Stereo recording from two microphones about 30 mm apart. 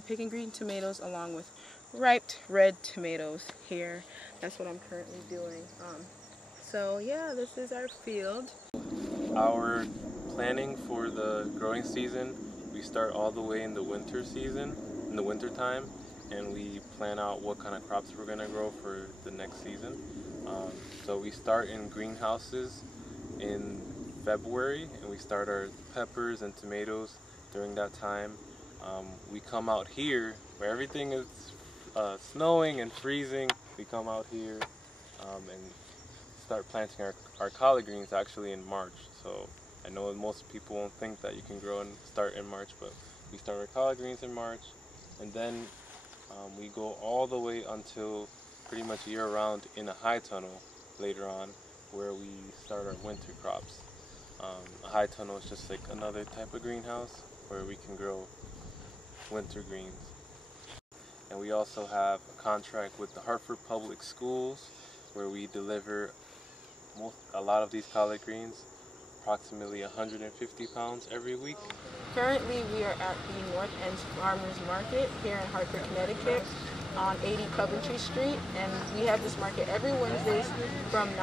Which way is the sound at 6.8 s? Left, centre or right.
Right.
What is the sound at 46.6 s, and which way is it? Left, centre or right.
Speech, left.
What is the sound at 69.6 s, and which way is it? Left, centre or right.
Speech, left.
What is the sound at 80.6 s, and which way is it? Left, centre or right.
Speech, centre.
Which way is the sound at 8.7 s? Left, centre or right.
Centre.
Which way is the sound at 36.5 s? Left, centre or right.
Centre.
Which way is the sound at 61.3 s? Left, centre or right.
Centre.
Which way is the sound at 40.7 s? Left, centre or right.
Centre.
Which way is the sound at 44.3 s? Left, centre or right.
Left.